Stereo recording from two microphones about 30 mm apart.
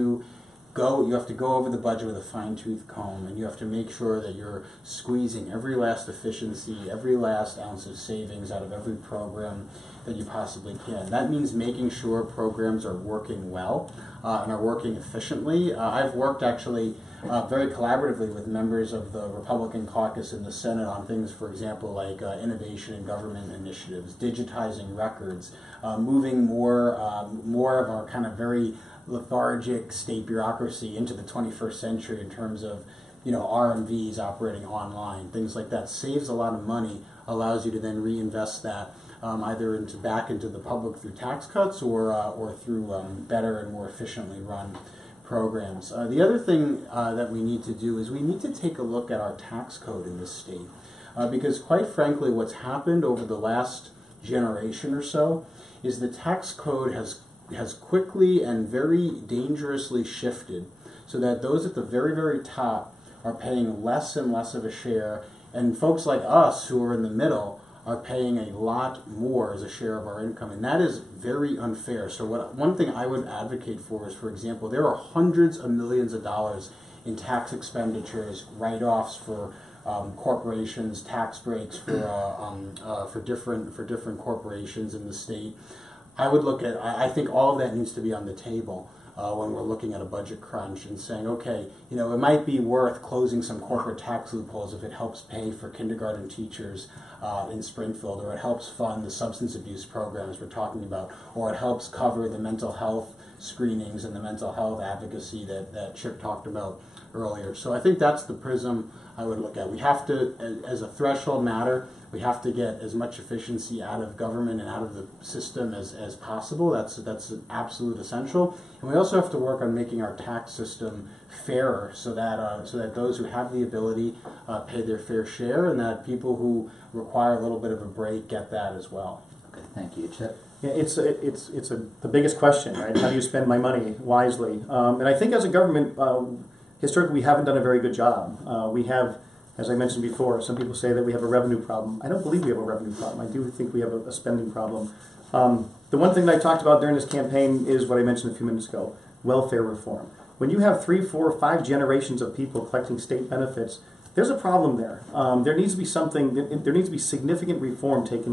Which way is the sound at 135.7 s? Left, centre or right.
Centre.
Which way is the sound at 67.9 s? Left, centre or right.
Centre.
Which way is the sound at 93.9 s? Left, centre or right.
Centre.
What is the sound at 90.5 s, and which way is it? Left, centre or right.
A man's voice, centre.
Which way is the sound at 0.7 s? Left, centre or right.
Centre.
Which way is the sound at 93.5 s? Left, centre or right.
Centre.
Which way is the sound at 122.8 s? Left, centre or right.
Centre.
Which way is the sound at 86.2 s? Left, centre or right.
Centre.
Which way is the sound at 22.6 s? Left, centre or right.
Centre.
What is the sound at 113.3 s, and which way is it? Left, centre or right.
Speech, centre.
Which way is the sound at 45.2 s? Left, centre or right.
Centre.